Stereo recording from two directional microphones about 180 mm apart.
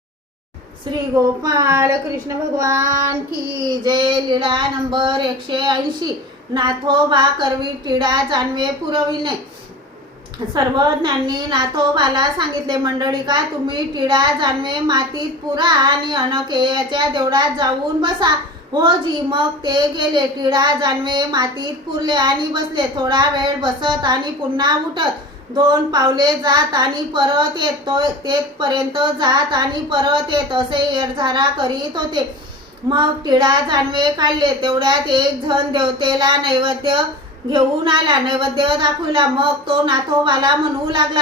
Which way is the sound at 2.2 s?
15° right (ahead or behind).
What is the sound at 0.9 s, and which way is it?
A woman's voice, 25° right (ahead or behind).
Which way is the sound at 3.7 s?
25° right (ahead or behind).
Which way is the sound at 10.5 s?
25° right (ahead or behind).